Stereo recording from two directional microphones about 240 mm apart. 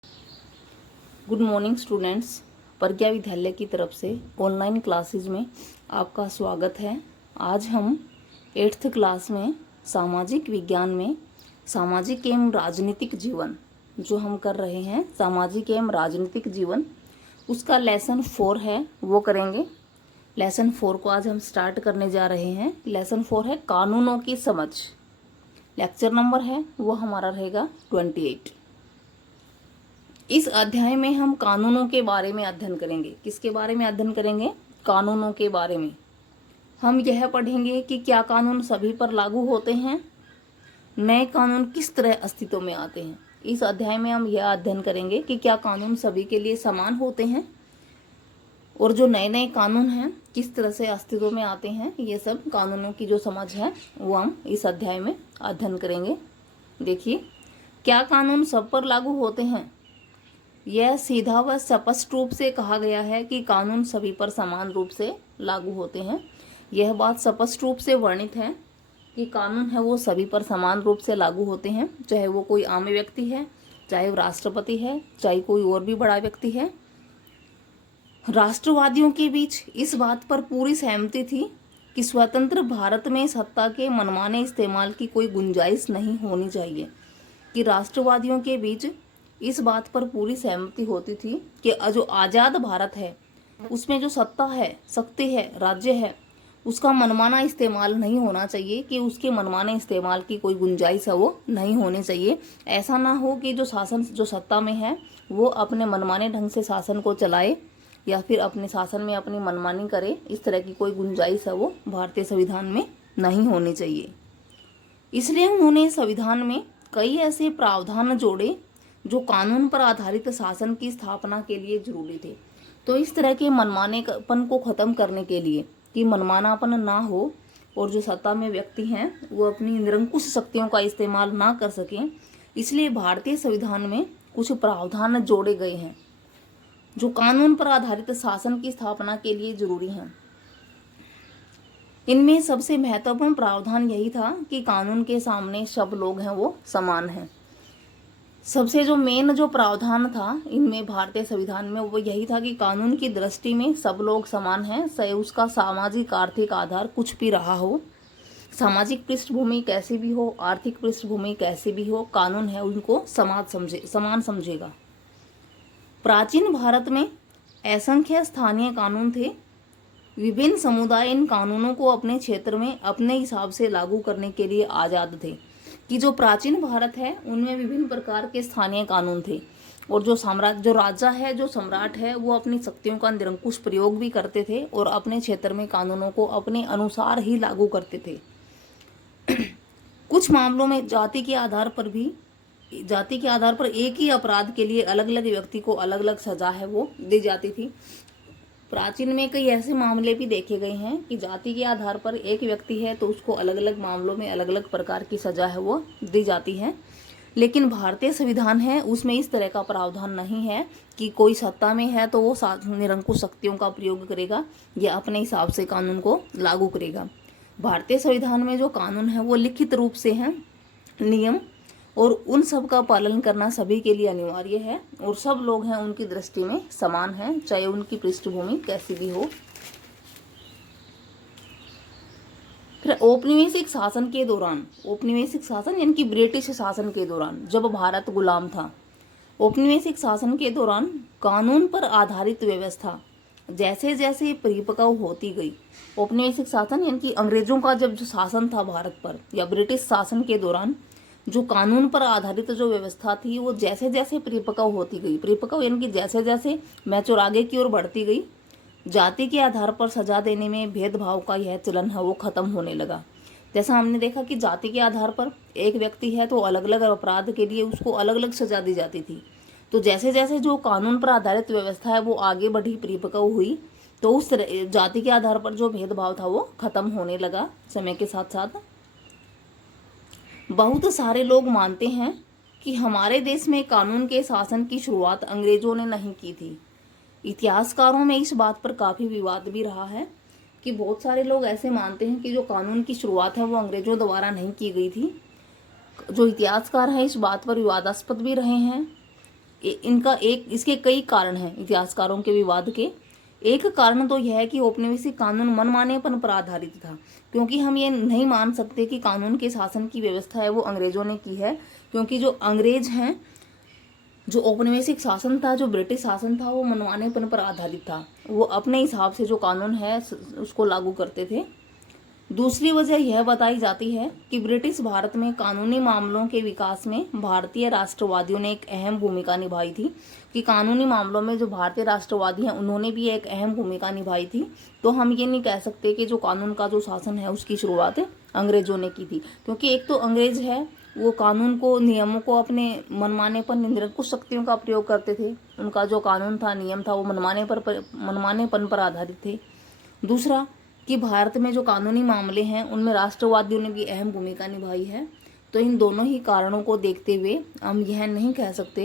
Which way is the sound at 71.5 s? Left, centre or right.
Left.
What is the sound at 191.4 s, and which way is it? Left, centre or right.
A woman's voice, left.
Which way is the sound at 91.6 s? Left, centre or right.
Left.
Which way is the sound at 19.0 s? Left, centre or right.
Centre.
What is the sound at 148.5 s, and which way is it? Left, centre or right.
A woman's voice, left.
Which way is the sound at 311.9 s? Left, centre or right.
Left.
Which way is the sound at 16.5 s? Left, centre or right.
Centre.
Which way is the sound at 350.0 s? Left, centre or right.
Left.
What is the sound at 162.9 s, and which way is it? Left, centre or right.
A woman's voice, left.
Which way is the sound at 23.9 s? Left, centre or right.
Left.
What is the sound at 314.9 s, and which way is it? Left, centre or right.
A woman's voice, left.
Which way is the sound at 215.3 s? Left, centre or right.
Left.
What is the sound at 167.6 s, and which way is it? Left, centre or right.
Speech, left.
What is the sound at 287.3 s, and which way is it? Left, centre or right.
A woman's voice, left.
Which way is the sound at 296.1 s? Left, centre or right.
Centre.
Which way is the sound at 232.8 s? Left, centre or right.
Centre.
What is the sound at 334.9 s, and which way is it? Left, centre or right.
Speech, left.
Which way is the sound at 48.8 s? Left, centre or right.
Left.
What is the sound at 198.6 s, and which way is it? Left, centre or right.
A woman's voice, left.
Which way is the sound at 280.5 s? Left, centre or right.
Left.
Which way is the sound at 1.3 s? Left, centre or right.
Left.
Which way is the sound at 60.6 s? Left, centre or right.
Left.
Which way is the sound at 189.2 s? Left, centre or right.
Left.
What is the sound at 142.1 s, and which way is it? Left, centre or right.
Speech, left.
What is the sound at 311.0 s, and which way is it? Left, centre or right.
Speech, centre.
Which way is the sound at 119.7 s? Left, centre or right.
Left.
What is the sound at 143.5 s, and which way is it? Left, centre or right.
A woman's voice, left.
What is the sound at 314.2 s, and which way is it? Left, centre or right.
Speech, left.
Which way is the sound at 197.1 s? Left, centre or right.
Left.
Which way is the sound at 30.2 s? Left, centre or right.
Left.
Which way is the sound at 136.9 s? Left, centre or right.
Left.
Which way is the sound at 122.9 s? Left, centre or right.
Left.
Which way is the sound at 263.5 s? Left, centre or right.
Left.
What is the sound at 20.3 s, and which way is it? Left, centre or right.
A woman's voice, left.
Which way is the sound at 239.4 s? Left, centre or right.
Left.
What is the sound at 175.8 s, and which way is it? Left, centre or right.
A woman's voice, left.